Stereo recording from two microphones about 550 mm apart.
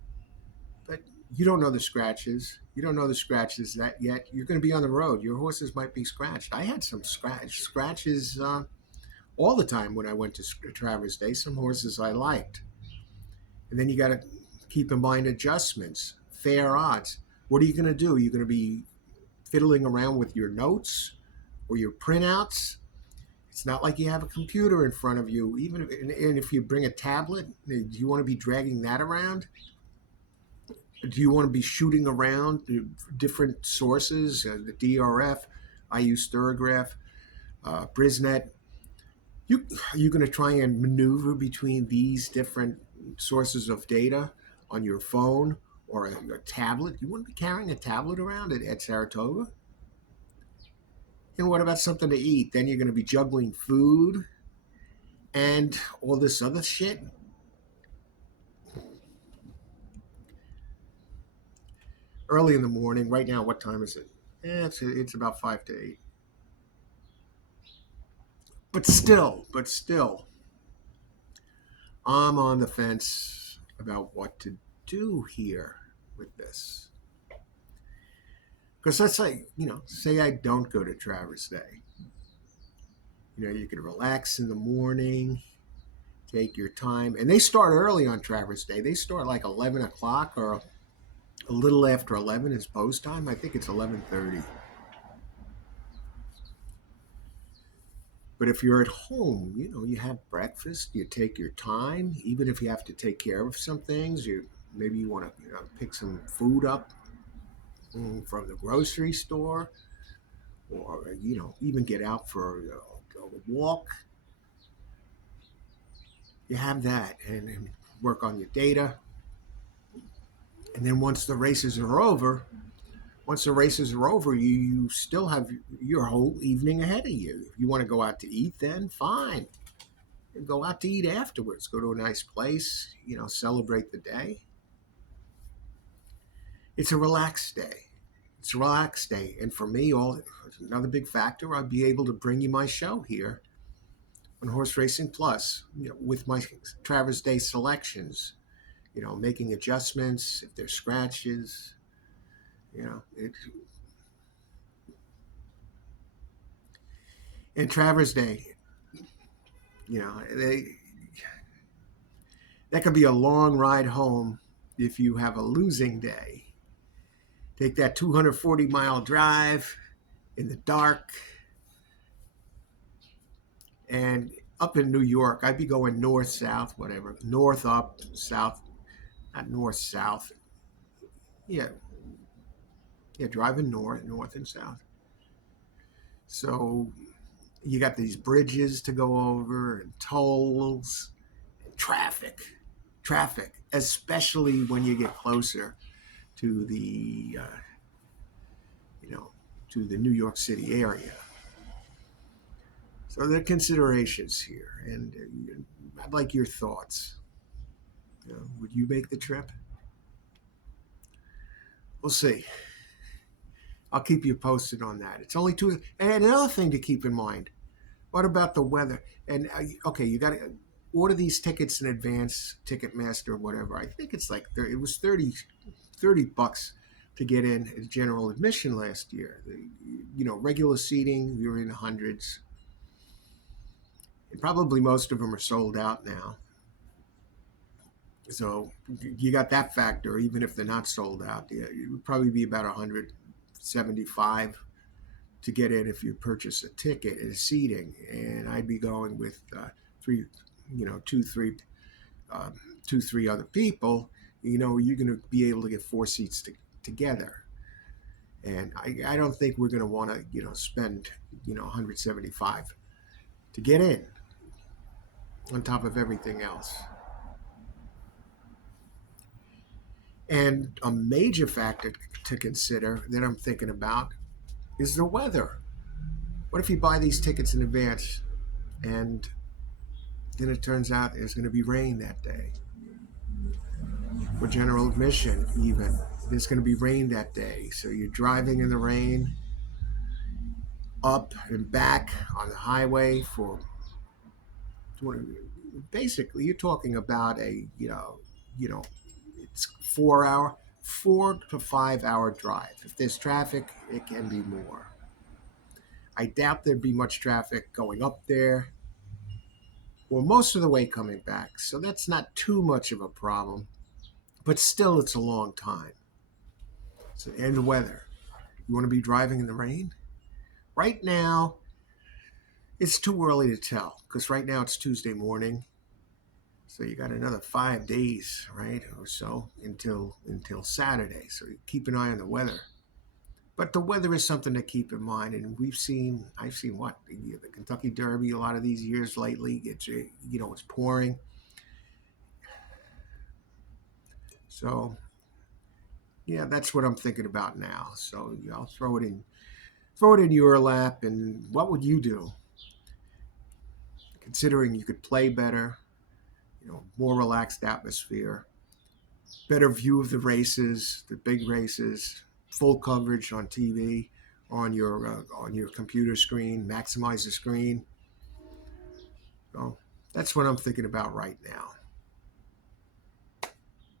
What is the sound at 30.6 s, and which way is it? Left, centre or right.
Speech, left.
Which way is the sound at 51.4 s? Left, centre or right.
Left.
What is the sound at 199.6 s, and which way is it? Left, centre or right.
Speech, left.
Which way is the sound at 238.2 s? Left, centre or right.
Left.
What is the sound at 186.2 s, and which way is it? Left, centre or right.
Speech, left.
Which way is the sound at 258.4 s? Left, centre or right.
Left.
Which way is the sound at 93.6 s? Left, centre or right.
Left.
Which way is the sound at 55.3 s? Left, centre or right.
Left.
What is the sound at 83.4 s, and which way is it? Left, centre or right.
Speech, left.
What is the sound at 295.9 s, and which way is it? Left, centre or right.
Speech, left.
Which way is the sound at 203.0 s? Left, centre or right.
Left.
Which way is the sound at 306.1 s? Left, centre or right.
Left.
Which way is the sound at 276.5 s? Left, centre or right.
Left.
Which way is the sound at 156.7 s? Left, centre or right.
Left.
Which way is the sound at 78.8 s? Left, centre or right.
Left.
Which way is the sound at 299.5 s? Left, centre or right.
Left.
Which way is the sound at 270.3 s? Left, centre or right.
Left.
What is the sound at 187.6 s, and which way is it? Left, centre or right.
Speech, left.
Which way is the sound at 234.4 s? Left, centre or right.
Left.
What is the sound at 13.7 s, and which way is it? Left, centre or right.
Speech, left.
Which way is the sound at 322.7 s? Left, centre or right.
Left.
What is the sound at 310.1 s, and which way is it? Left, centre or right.
Speech, left.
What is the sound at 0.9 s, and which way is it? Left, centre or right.
Speech, left.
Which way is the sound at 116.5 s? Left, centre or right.
Left.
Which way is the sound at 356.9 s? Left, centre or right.
Left.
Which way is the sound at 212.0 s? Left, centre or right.
Left.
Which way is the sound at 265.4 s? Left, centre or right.
Left.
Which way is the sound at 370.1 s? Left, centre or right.
Left.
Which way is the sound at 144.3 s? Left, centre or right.
Left.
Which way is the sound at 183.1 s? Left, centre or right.
Left.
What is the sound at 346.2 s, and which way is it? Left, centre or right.
Speech, left.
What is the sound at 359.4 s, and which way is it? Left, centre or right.
Speech, left.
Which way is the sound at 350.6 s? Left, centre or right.
Left.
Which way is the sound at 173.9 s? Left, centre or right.
Left.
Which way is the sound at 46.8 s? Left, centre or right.
Left.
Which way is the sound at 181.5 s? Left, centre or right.
Left.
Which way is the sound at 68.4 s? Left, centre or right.
Left.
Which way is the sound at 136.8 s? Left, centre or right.
Left.